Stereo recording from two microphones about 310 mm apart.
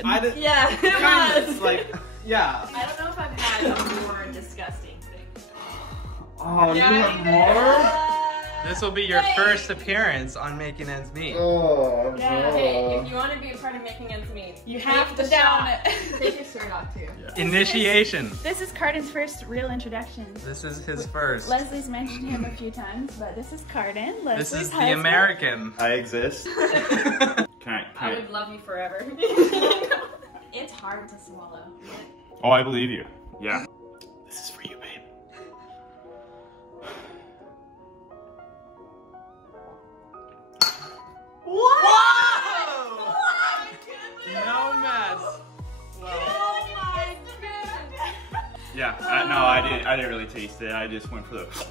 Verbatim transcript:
I did, yeah, it kind was. Of, like, yeah. I don't know if I've had a more disgusting thing. Oh, yeah, you have more? This will be your hey. first appearance on Making Ends Meet. Oh, yeah, no. Hey, if you want to be a part of Making Ends Meet, you have to down it. Take your shirt off too. Yeah. Initiation. This, this is Carden's first real introduction. This is his first. Leslie's mentioned him a few times, but this is Carden. Leslie's this is husband. The American. I exist. can I, can I would love you forever. It's hard to swallow. Oh, I believe you. Yeah. This is for you, babe. What? Whoa! Oh my goodness! No mess. Whoa. Oh my goodness! Yeah, I, no, I didn't. I didn't really taste it. I just went for the.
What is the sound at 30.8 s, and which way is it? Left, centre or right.
Speech, centre.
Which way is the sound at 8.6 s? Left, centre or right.
Centre.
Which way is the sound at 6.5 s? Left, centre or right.
Left.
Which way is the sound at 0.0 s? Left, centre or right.
Centre.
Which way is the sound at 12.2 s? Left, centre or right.
Left.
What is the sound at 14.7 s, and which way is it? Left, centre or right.
A woman's voice, left.